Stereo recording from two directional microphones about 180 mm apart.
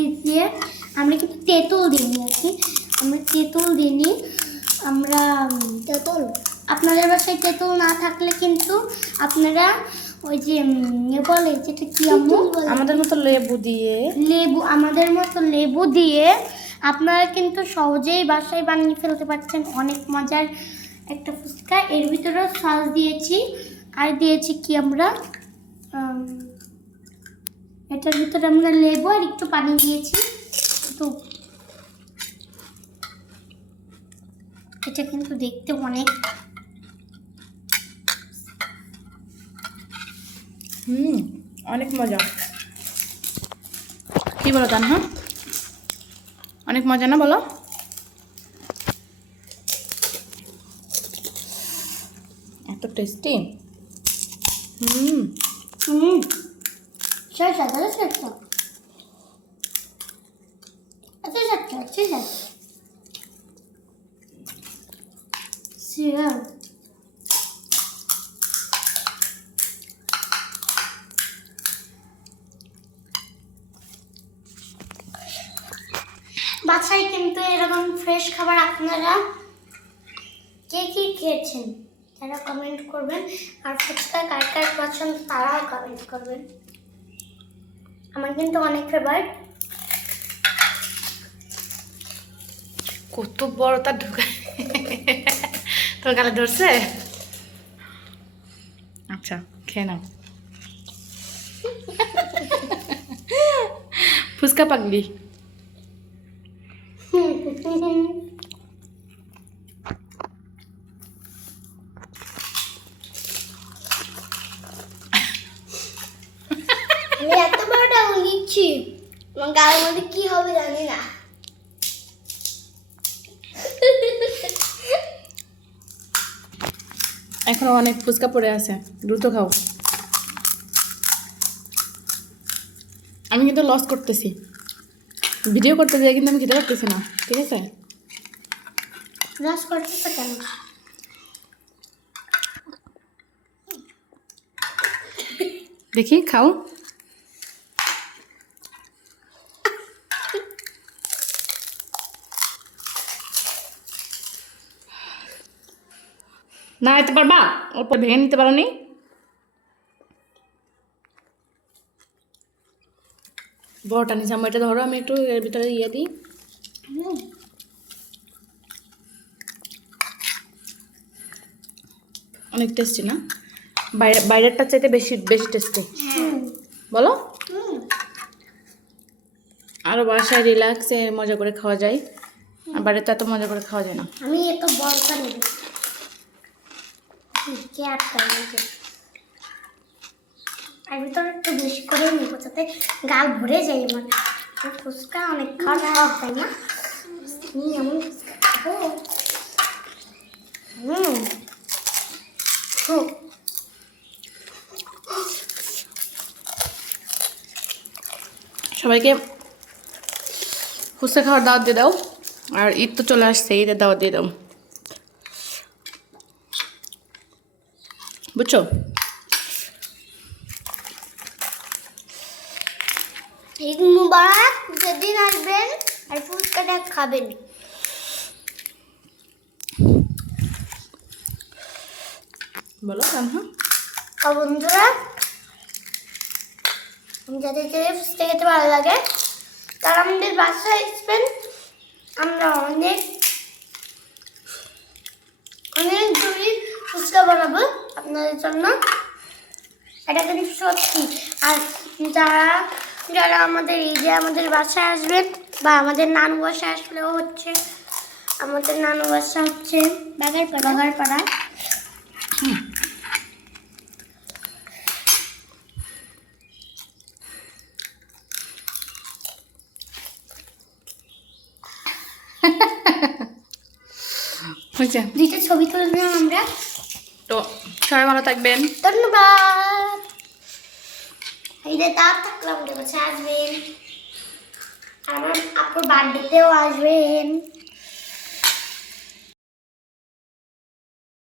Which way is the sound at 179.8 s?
25° right (ahead or behind).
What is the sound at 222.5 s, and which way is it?
Crushing, 10° right (ahead or behind).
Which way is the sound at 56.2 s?
30° right (ahead or behind).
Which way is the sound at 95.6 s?
5° left (ahead or behind).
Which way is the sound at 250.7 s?
35° right (ahead or behind).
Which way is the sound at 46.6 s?
5° right (ahead or behind).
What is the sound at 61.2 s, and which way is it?
Bathtub, 25° left (ahead or behind).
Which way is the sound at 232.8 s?
30° right (ahead or behind).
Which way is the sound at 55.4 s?
40° right (ahead or behind).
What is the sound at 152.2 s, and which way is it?
Crunch, 25° right (ahead or behind).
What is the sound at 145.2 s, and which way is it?
Cough, 30° right (ahead or behind).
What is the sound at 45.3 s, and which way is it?
Dog, 10° right (ahead or behind).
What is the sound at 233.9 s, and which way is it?
A child's voice, 10° left (ahead or behind).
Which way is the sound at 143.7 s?
55° right (ahead or behind).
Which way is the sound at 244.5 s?
30° right (ahead or behind).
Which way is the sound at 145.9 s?
55° right (ahead or behind).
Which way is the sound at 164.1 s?
30° right (ahead or behind).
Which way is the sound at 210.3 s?
25° right (ahead or behind).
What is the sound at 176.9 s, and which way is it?
A woman's voice, 25° right (ahead or behind).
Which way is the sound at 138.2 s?
20° left (ahead or behind).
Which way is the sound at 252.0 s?
5° left (ahead or behind).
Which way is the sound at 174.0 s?
40° right (ahead or behind).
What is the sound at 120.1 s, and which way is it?
Hands, 20° left (ahead or behind).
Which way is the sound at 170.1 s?
5° left (ahead or behind).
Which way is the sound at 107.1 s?
20° left (ahead or behind).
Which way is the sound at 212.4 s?
50° right (ahead or behind).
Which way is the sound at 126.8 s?
40° right (ahead or behind).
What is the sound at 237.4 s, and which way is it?
A child's voice, 10° left (ahead or behind).